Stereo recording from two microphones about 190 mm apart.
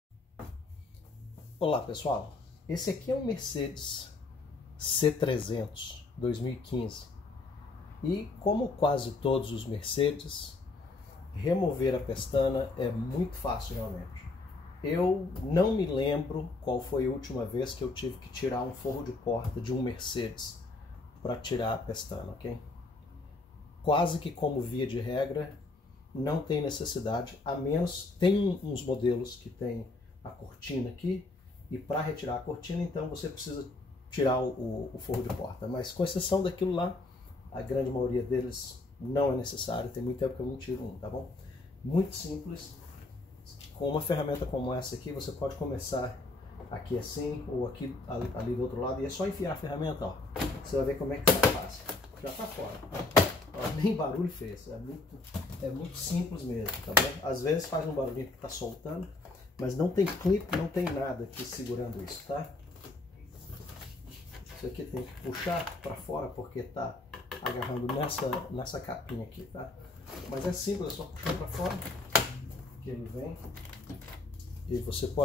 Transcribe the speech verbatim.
Olá pessoal, esse aqui é um Mercedes C trezentos dois mil e quinze e, como quase todos os Mercedes, remover a pestana é muito fácil realmente. Eu não me lembro qual foi a última vez que eu tive que tirar um forro de porta de um Mercedes para tirar a pestana, ok? Quase que como via de regra, não tem necessidade, a menos tem uns modelos que tem a cortina aqui, e para retirar a cortina, então você precisa tirar o, o forro de porta. Mas com exceção daquilo lá, a grande maioria deles não é necessário. Tem muito tempo que eu não tiro um, tá bom? Muito simples. Com uma ferramenta como essa aqui, você pode começar aqui assim, ou aqui ali, ali do outro lado, e é só enfiar a ferramenta, ó. Você vai ver como é que tá fácil. Já tá fora. Ó, nem barulho fez. É muito, é muito simples mesmo, tá bom? Às vezes faz um barulhinho que tá soltando, mas não tem clipe, não tem nada aqui segurando isso, tá? Isso aqui tem que puxar para fora porque tá agarrando nessa, nessa capinha aqui, tá? Mas é simples, é só puxar para fora que ele vem e você pode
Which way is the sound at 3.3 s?
25° left (ahead or behind).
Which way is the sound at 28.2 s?
25° left (ahead or behind).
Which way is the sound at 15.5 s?
25° left (ahead or behind).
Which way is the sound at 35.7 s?
25° left (ahead or behind).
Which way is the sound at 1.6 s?
25° left (ahead or behind).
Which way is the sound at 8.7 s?
25° left (ahead or behind).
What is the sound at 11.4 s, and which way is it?
Speech, 25° left (ahead or behind).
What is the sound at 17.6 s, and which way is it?
Speech, 25° left (ahead or behind).